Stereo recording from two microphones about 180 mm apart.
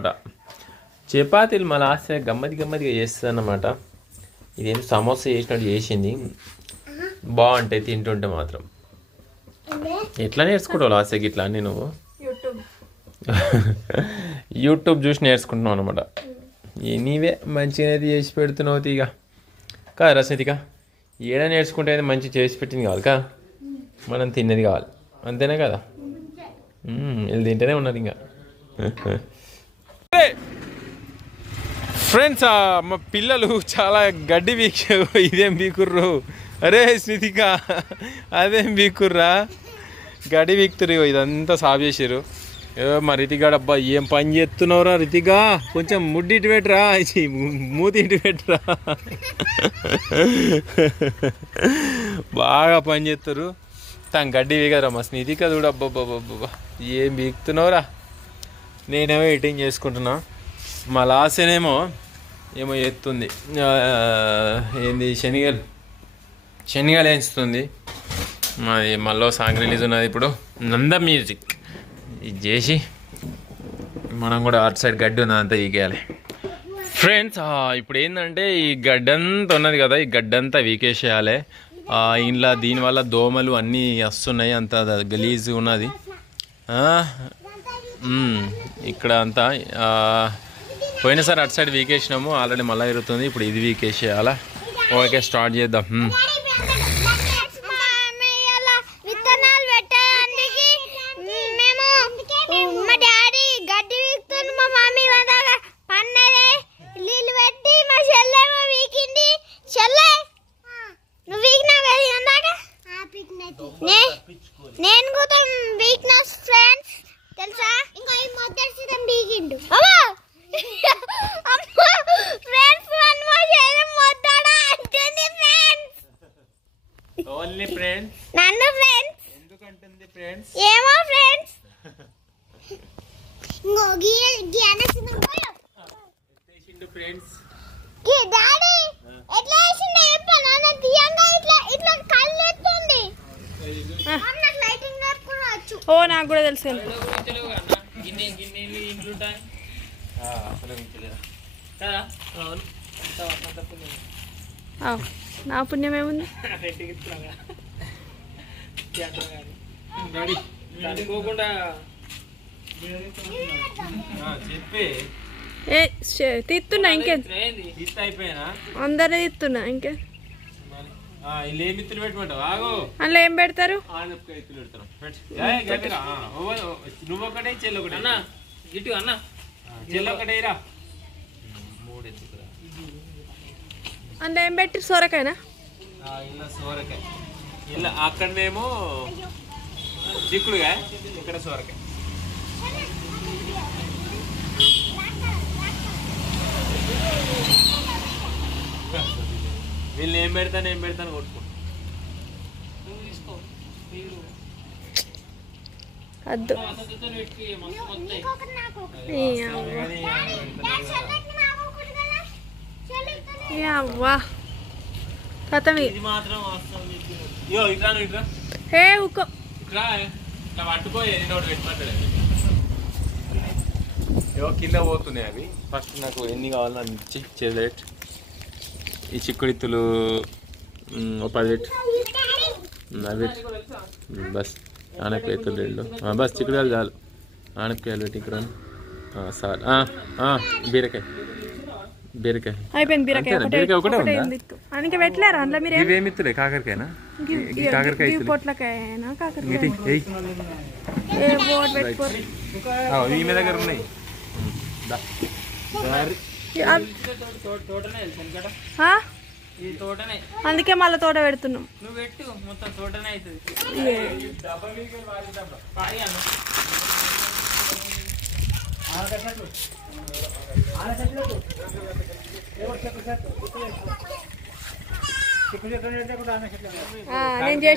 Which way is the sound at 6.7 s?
Centre (ahead or behind).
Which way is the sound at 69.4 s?
Centre (ahead or behind).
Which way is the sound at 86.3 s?
20° left (ahead or behind).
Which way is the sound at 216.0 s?
25° right (ahead or behind).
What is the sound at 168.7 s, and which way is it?
Speech, centre (ahead or behind).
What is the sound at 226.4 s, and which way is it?
Speech, 35° right (ahead or behind).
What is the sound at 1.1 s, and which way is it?
Speech, 10° left (ahead or behind).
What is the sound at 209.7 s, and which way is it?
Children playing, 10° right (ahead or behind).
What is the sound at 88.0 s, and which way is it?
Speech, 15° left (ahead or behind).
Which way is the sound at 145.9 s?
5° right (ahead or behind).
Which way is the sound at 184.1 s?
15° right (ahead or behind).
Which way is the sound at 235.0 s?
Centre (ahead or behind).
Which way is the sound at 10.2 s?
5° right (ahead or behind).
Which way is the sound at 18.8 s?
5° left (ahead or behind).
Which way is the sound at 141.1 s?
20° right (ahead or behind).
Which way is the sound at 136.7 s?
90° left.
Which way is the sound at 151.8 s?
10° right (ahead or behind).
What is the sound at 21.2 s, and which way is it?
Speech, 5° right (ahead or behind).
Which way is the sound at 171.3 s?
25° right (ahead or behind).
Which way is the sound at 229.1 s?
Centre (ahead or behind).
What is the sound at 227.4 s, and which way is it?
A man's voice, 20° right (ahead or behind).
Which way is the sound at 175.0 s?
15° right (ahead or behind).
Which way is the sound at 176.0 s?
15° right (ahead or behind).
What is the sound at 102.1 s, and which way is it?
Children playing, 30° left (ahead or behind).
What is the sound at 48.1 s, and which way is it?
Speech, 5° left (ahead or behind).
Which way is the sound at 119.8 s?
Centre (ahead or behind).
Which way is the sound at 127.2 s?
5° left (ahead or behind).